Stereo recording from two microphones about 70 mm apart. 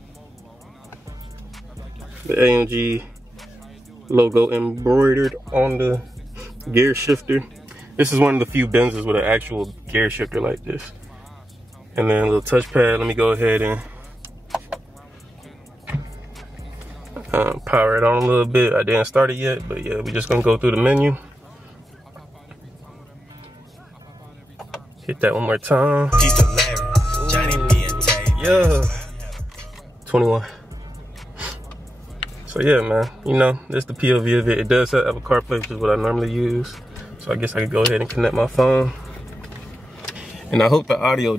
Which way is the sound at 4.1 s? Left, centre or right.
Right.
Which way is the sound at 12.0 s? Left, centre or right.
Right.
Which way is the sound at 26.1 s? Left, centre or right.
Centre.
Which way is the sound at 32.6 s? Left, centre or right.
Centre.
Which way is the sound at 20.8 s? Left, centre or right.
Centre.